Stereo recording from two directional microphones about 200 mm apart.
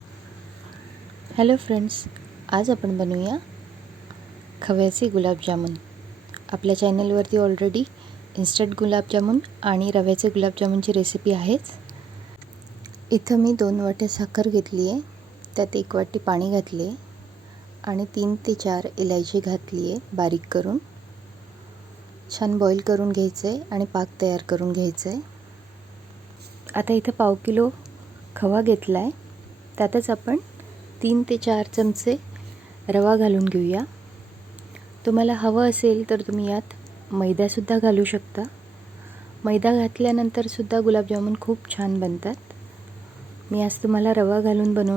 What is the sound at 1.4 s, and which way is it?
A woman's voice, 25° right (ahead or behind).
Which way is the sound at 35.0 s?
5° right (ahead or behind).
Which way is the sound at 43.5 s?
10° right (ahead or behind).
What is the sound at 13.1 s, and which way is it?
A woman's voice, 20° right (ahead or behind).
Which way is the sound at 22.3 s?
20° right (ahead or behind).